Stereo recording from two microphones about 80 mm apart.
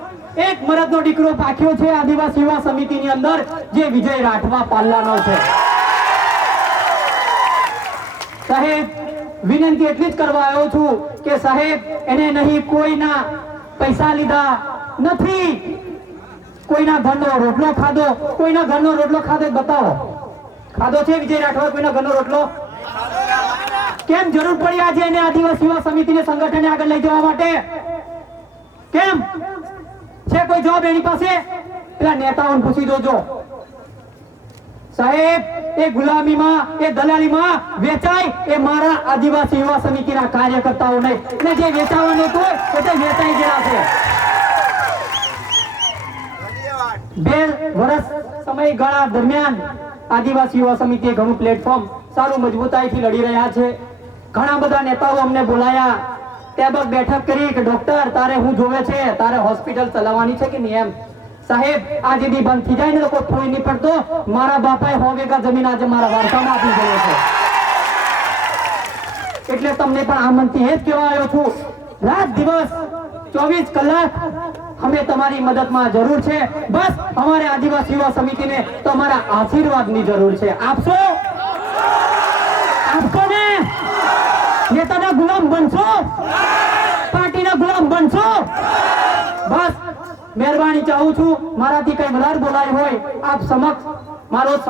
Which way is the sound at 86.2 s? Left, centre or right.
Right.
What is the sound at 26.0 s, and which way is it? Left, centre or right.
A man's voice, right.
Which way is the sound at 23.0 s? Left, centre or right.
Right.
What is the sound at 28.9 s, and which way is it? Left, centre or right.
A man's voice, centre.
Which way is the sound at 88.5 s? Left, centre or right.
Right.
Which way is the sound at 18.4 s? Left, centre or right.
Right.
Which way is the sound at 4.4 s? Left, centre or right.
Right.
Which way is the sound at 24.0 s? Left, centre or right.
Centre.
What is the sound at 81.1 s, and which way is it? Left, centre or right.
Crowd, right.